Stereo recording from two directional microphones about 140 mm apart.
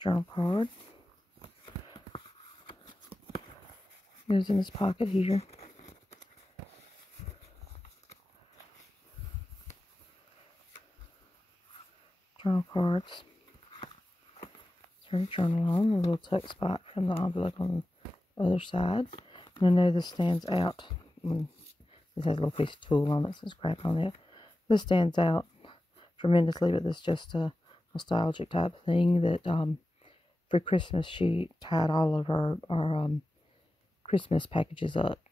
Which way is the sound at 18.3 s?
35° left (ahead or behind).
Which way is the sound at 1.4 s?
35° left (ahead or behind).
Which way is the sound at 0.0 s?
30° left (ahead or behind).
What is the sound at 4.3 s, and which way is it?
Speech, 35° left (ahead or behind).